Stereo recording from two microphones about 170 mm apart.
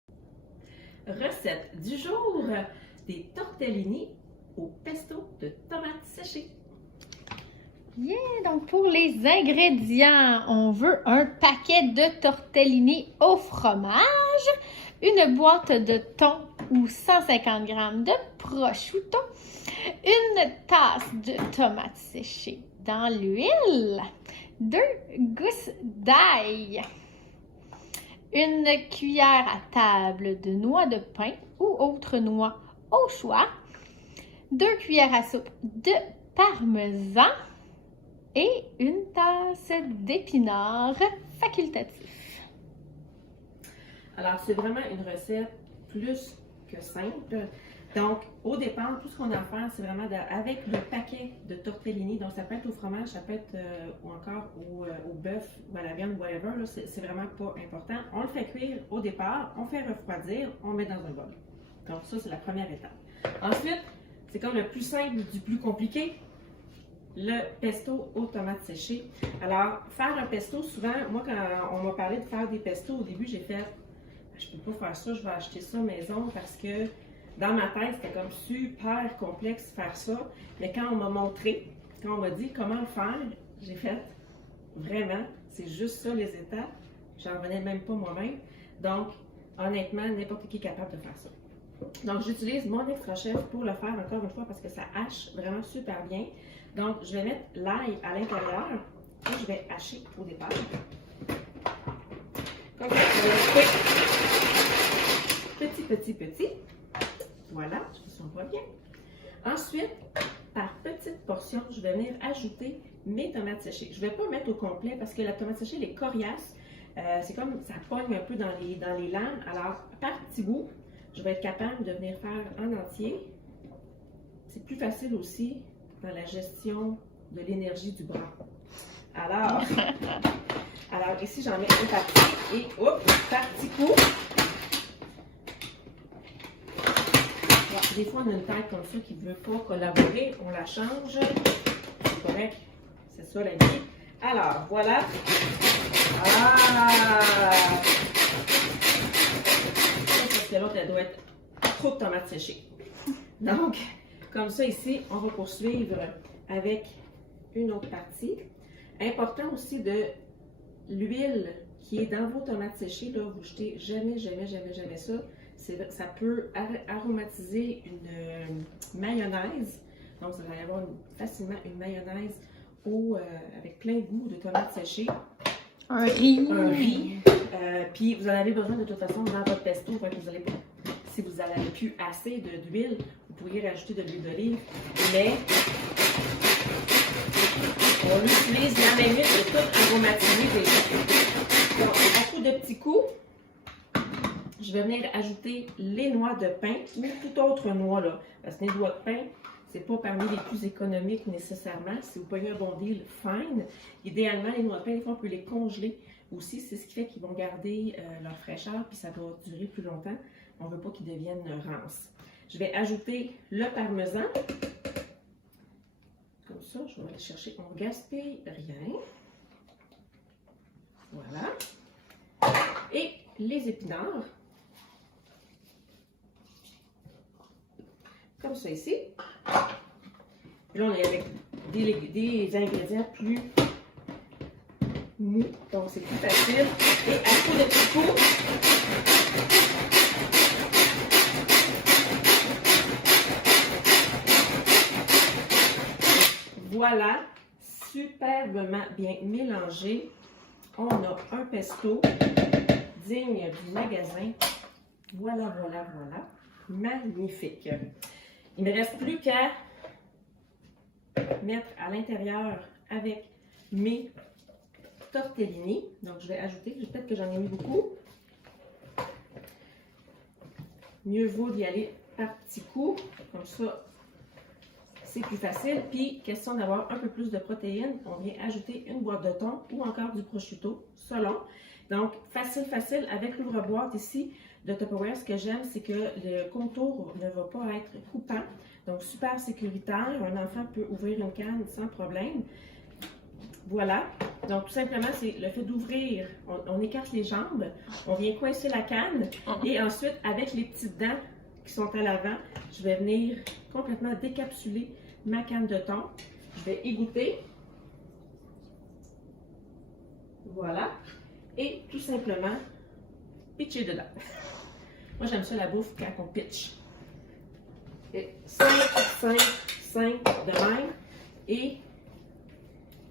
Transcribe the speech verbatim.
Recette du jour, des tortellini au pesto de tomates séchées. Bien, donc pour les ingrédients, on veut un paquet de tortellini au fromage, une boîte de thon ou cent cinquante grammes de prosciutto, une tasse de tomates séchées dans l'huile, deux gousses d'ail, une cuillère à table de noix de pain ou autre noix au choix, deux cuillères à soupe de parmesan et une tasse d'épinards facultatifs. Alors, c'est vraiment une recette plus que simple. Donc, au départ, tout ce qu'on a à faire, c'est vraiment de, avec le paquet de tortellini. Donc, ça peut être au fromage, ça peut être euh, ou encore au, euh, au bœuf ou à la viande, whatever. C'est vraiment pas important. On le fait cuire au départ, on fait refroidir, on met dans un bol. Donc, ça, c'est la première étape. Ensuite, c'est comme le plus simple du plus compliqué, le pesto aux tomates séchées. Alors, faire un pesto, souvent, moi, quand on m'a parlé de faire des pestos, au début, j'ai fait, je peux pas faire ça, je vais acheter ça maison parce que dans ma tête, c'était comme super complexe faire ça. Mais quand on m'a montré, quand on m'a dit comment le faire, j'ai fait, vraiment, c'est juste ça les étapes. J'en revenais même pas moi-même. Donc, honnêtement, n'importe qui est capable de faire ça. Donc, j'utilise mon extra chef pour le faire encore une fois parce que ça hache vraiment super bien. Donc, je vais mettre l'ail à l'intérieur et je vais hacher au départ. Comme ça, je vais petit, petit, petit. Voilà, je pense qu'on voit bien. Ensuite, par petites portions, je vais venir ajouter mes tomates séchées. Je ne vais pas mettre au complet parce que la tomate séchée, elle est coriace. Euh, c'est comme ça pogne un peu dans les, dans les lames. Alors, par petits bouts, je vais être capable de venir faire en entier. C'est plus facile aussi dans la gestion de l'énergie du bras. Alors, alors ici, j'en mets une partie et hop, par petits coups. Des fois, on a une tête comme ça qui ne veut pas collaborer, on la change. C'est correct, c'est ça la vie. Alors, voilà. Ah! Parce que l'autre, elle doit être trop de tomates séchées. Donc, comme ça ici, on va poursuivre avec une autre partie. Important aussi de l'huile qui est dans vos tomates séchées. Là, vous ne jetez jamais, jamais, jamais, jamais ça. Ça peut aromatiser une mayonnaise. Donc, Vous allez avoir une, facilement une mayonnaise au, euh, avec plein de goût de tomates séchées. Un riz. Un riz. Euh, Puis vous en avez besoin de toute façon dans votre pesto. Vous allez, si vous n'avez plus assez d'huile, vous pourriez rajouter de l'huile d'olive. Mais on utilise la même huile de tout aromatiser déjà. Donc, à coup de petits coups, je vais venir ajouter les noix de pain ou toute autre noix là. Parce que les noix de pain, c'est pas parmi les plus économiques nécessairement. Si vous prenez un bon deal, fine. Idéalement, les noix de pain, des fois, on peut les congeler aussi. C'est ce qui fait qu'ils vont garder euh, leur fraîcheur puis ça va durer plus longtemps. On ne veut pas qu'ils deviennent rances. Je vais ajouter le parmesan. Comme ça, je vais aller chercher. On ne gaspille rien. Voilà. Et les épinards. Comme ça ici. Et là, on est avec des, des ingrédients plus mous. Donc, c'est plus facile. Et à coup de petits coups, voilà, superbement bien mélangé. On a un pesto digne du magasin. Voilà, voilà, voilà. Magnifique. Il ne me reste plus qu'à mettre à l'intérieur avec mes tortellini. Donc, je vais ajouter, peut-être que j'en ai mis beaucoup. Mieux vaut d'y aller par petits coups. Comme ça, c'est plus facile. Puis, question d'avoir un peu plus de protéines, on vient ajouter une boîte de thon ou encore du prosciutto, selon. Donc, facile, facile. Avec l'ouvre-boîte ici de Tupperware, ce que j'aime, c'est que le contour ne va pas être coupant. Donc, super sécuritaire. Un enfant peut ouvrir une canne sans problème. Voilà. Donc, tout simplement, c'est le fait d'ouvrir. On, on écarte les jambes, on vient coincer la canne et ensuite, avec les petites dents qui sont à l'avant, je vais venir complètement décapsuler ma canne de thon. Je vais égoutter. Voilà. Et tout simplement, pitcher dedans. Moi, j'aime ça la bouffe quand on pitch. Et simple, simple, simple de même. Et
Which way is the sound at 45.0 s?
60° left (ahead or behind).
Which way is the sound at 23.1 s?
40° left (ahead or behind).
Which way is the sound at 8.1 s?
50° left (ahead or behind).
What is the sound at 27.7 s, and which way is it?
A woman's voice, 40° left (ahead or behind).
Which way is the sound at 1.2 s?
65° left (ahead or behind).